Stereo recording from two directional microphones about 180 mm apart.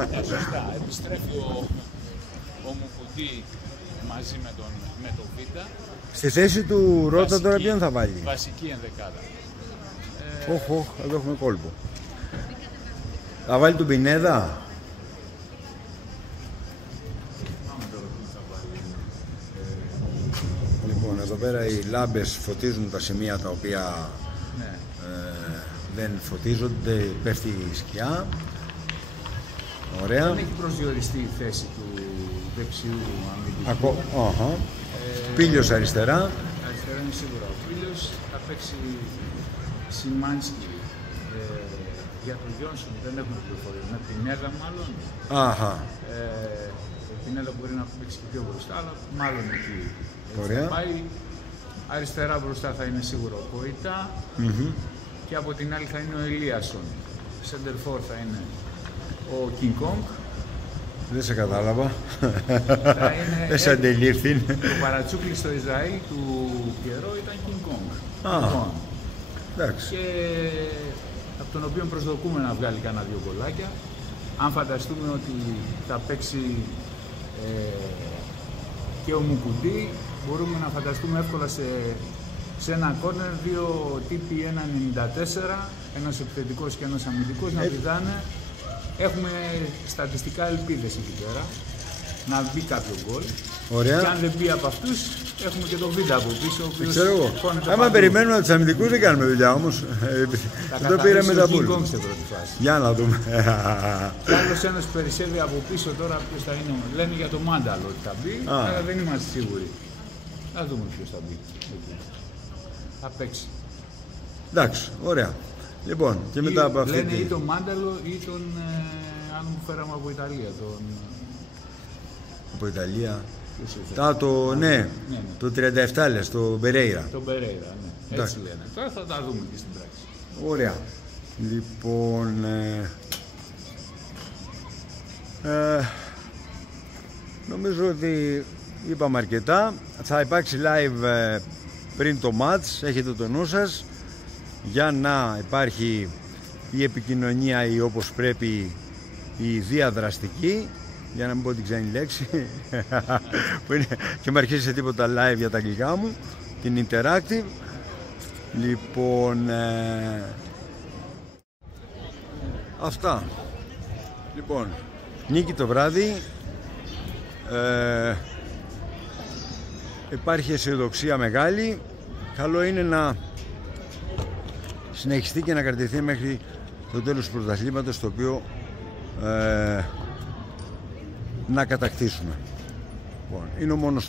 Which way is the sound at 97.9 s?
5° right (ahead or behind).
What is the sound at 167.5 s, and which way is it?
Speech, centre (ahead or behind).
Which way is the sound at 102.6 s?
15° right (ahead or behind).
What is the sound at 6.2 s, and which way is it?
Speech, 15° right (ahead or behind).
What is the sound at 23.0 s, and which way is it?
A man's voice, centre (ahead or behind).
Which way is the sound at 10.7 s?
Centre (ahead or behind).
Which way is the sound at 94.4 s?
35° left (ahead or behind).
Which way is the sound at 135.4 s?
Centre (ahead or behind).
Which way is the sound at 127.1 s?
20° left (ahead or behind).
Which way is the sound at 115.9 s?
15° right (ahead or behind).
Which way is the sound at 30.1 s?
5° right (ahead or behind).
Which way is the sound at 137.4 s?
15° right (ahead or behind).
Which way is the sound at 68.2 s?
5° right (ahead or behind).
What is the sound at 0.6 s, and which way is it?
Speech, 35° right (ahead or behind).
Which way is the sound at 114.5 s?
15° right (ahead or behind).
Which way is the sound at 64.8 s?
20° left (ahead or behind).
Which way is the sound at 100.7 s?
20° left (ahead or behind).